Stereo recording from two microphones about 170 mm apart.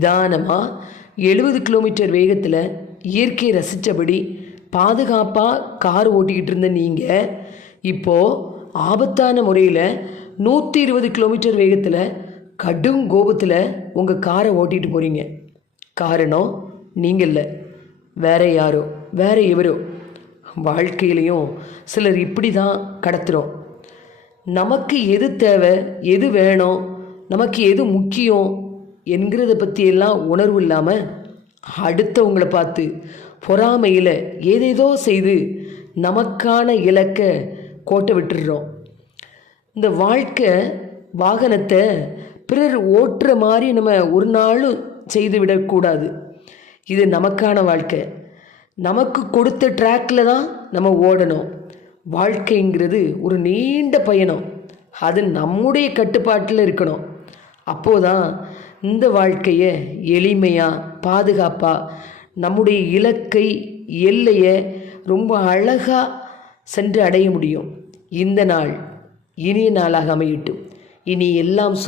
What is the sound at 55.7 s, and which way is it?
A man's voice, 50° left (ahead or behind).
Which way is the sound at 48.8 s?
50° left (ahead or behind).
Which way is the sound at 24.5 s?
45° left (ahead or behind).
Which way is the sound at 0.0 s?
50° left (ahead or behind).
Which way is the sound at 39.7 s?
45° left (ahead or behind).